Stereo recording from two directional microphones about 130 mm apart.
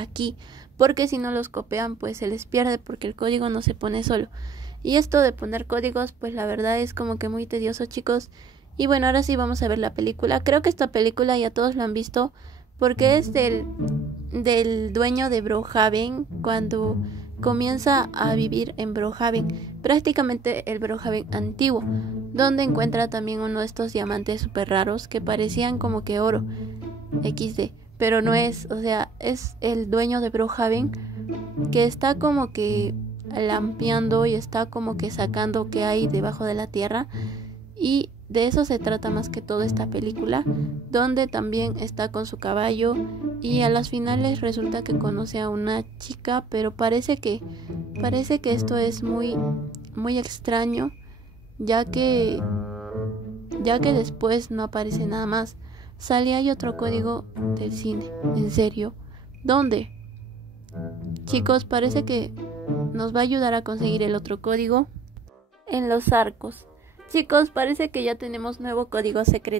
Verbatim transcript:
aquí, porque si no los copian pues se les pierde porque el código no se pone solo. Y esto de poner códigos pues la verdad es como que muy tedioso, chicos. Y bueno, ahora sí vamos a ver la película. Creo que esta película ya todos la han visto porque es del, del dueño de Brookhaven cuando comienza a vivir en Brookhaven, prácticamente el Brookhaven antiguo, donde encuentra también uno de estos diamantes súper raros que parecían como que oro equis de, pero no es, o sea, es el dueño de Brookhaven que está como que lampeando y está como que sacando qué hay debajo de la tierra, y de eso se trata más que todo esta película, donde también está con su caballo y a las finales resulta que conoce a una chica, pero parece que parece que esto es muy muy extraño, ya que ya que después no aparece nada más. Sale ahí otro código del cine, en serio, ¿dónde? Chicos, parece que nos va a ayudar a conseguir el otro código en los arcos. Chicos, parece que ya tenemos nuevo código secreto.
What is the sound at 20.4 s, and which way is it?
A woman's voice, 20° right (ahead or behind).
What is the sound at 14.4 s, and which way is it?
A woman's voice, 30° right (ahead or behind).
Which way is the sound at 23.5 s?
25° right (ahead or behind).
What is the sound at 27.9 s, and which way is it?
A woman's voice, 20° right (ahead or behind).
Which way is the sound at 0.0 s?
35° right (ahead or behind).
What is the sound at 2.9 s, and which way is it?
A woman's voice, 40° right (ahead or behind).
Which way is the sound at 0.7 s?
25° right (ahead or behind).